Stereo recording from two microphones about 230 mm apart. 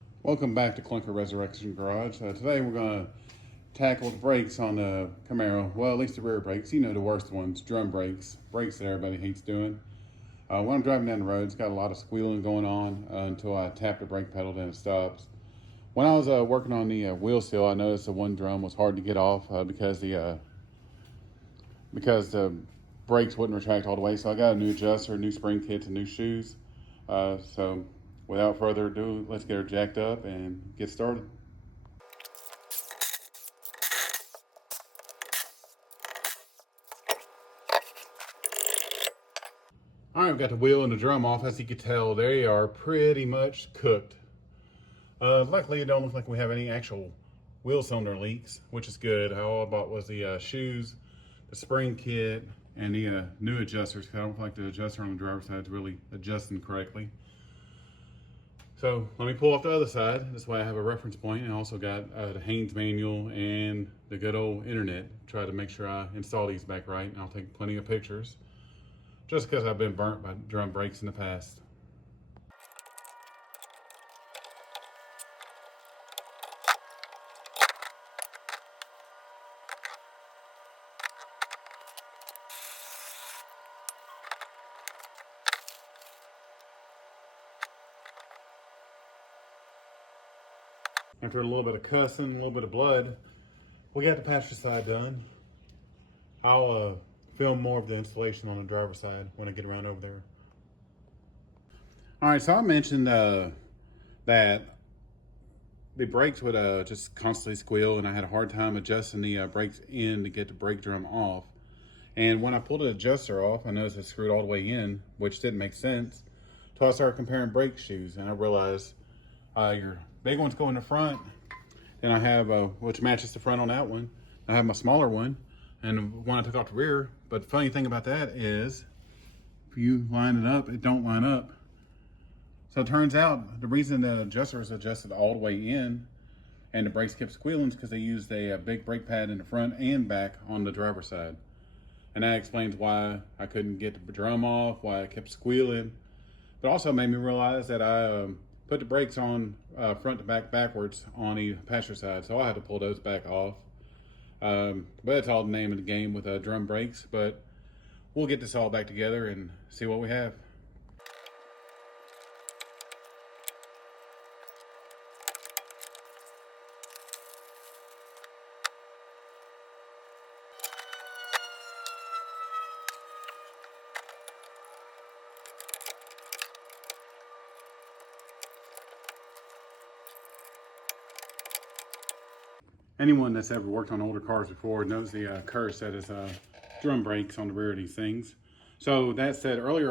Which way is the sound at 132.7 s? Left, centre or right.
Centre.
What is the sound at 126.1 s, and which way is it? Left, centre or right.
Speech, left.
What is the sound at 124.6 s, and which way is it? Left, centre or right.
Speech, centre.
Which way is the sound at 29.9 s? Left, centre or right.
Centre.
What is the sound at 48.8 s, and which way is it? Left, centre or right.
Speech, centre.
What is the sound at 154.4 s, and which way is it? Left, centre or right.
Speech, centre.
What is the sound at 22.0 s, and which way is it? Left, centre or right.
Speech, centre.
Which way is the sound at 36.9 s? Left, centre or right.
Centre.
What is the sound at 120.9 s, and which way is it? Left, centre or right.
Speech, left.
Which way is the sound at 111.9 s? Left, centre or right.
Centre.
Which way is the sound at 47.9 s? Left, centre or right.
Left.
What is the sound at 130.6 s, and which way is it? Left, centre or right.
Speech, centre.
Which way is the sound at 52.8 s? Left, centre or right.
Centre.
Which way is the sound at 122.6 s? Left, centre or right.
Left.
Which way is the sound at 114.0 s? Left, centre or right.
Left.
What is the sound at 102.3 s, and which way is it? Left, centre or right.
Speech, centre.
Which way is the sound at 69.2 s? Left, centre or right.
Right.